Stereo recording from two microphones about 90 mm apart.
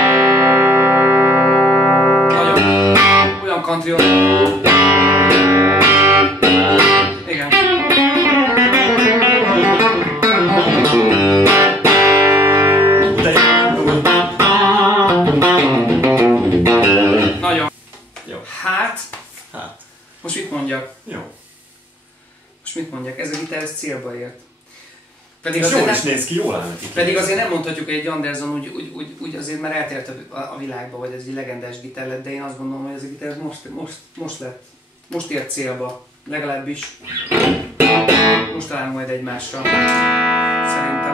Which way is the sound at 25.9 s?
20° right (ahead or behind).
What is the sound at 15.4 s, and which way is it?
Music, 20° right (ahead or behind).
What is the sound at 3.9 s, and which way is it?
Music, 25° right (ahead or behind).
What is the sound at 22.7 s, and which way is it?
Speech, 10° left (ahead or behind).